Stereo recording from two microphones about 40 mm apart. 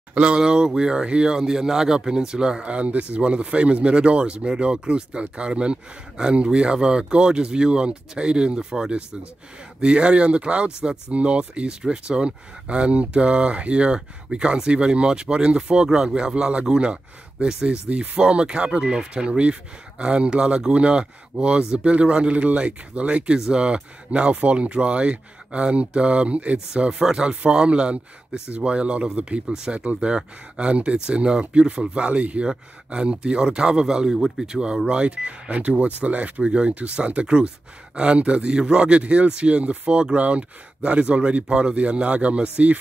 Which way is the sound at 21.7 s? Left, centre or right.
Right.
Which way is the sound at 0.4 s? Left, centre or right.
Centre.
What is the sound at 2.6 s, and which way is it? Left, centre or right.
Speech, right.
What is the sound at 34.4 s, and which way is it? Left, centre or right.
Speech, centre.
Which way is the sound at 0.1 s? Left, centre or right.
Right.